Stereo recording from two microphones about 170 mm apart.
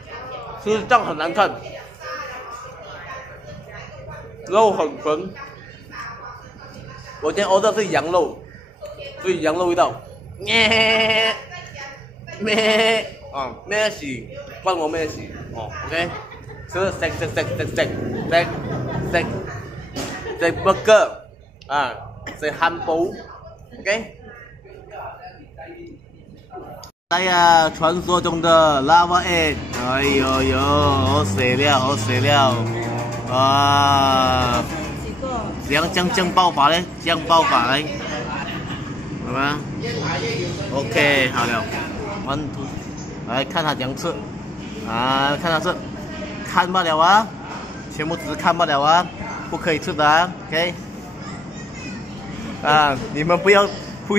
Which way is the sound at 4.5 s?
5° left (ahead or behind).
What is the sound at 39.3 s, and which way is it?
Speech, 5° left (ahead or behind).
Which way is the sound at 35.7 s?
15° left (ahead or behind).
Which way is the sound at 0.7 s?
Centre (ahead or behind).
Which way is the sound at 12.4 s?
5° left (ahead or behind).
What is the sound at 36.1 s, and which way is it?
Speech, 15° left (ahead or behind).